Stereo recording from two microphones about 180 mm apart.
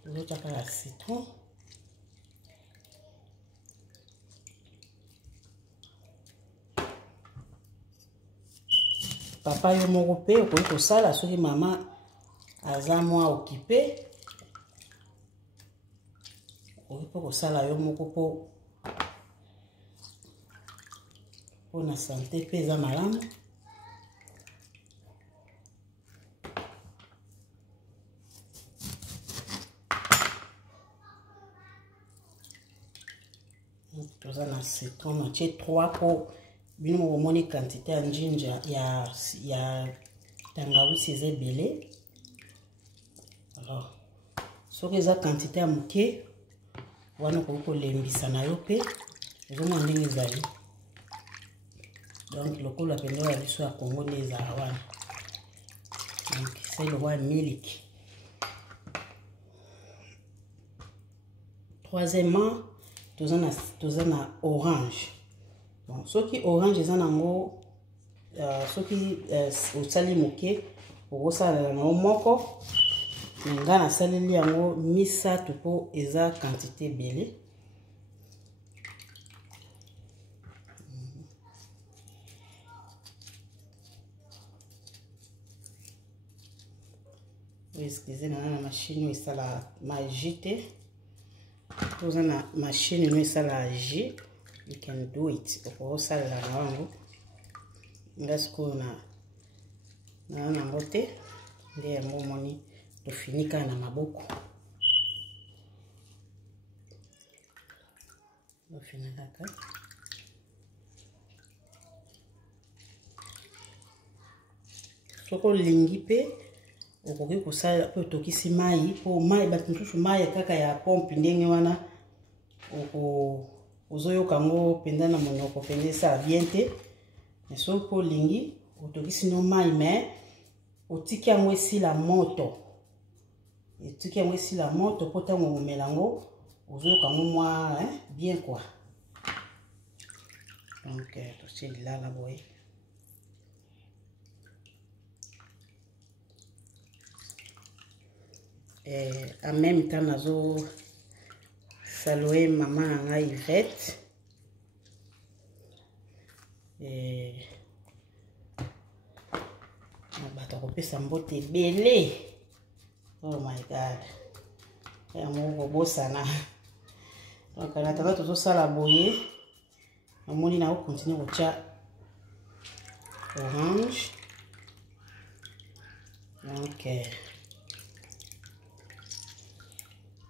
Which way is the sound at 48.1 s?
45° right (ahead or behind).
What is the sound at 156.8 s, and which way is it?
Speech, 55° right (ahead or behind).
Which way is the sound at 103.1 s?
55° right (ahead or behind).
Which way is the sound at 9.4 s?
25° right (ahead or behind).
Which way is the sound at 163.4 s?
35° right (ahead or behind).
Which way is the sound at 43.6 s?
45° right (ahead or behind).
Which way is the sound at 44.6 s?
50° right (ahead or behind).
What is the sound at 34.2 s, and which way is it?
Speech, 45° right (ahead or behind).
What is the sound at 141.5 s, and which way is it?
Speech, 60° right (ahead or behind).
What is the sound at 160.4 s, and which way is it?
Speech, 45° right (ahead or behind).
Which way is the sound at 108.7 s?
50° right (ahead or behind).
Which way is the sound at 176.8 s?
45° right (ahead or behind).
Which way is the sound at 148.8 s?
55° right (ahead or behind).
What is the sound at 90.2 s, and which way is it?
Speech, 45° right (ahead or behind).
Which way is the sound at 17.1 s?
40° right (ahead or behind).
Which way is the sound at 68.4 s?
20° right (ahead or behind).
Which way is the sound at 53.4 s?
50° right (ahead or behind).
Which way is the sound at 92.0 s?
55° right (ahead or behind).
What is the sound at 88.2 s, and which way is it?
Speech, 45° right (ahead or behind).